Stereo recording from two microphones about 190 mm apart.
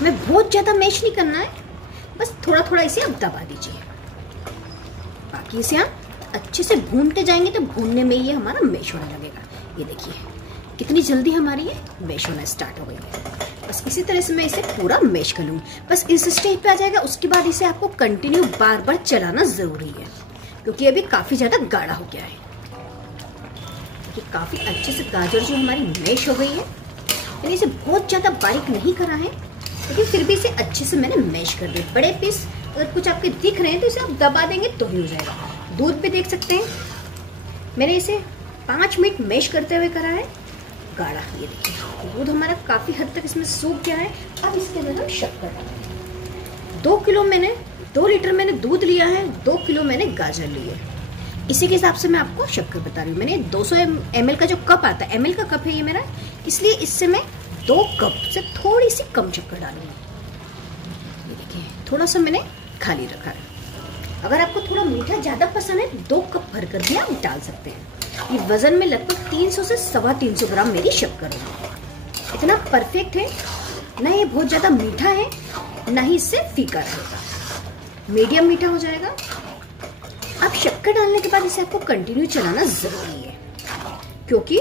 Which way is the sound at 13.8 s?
55° left (ahead or behind).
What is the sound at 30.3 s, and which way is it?
A woman's voice, 50° left (ahead or behind).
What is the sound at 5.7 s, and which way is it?
A woman's voice, 60° left (ahead or behind).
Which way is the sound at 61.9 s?
60° left (ahead or behind).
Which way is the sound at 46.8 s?
65° left (ahead or behind).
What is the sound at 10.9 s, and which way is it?
A woman's voice, 65° left (ahead or behind).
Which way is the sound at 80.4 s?
55° left (ahead or behind).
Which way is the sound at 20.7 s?
65° left (ahead or behind).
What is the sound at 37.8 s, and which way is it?
A woman's voice, 50° left (ahead or behind).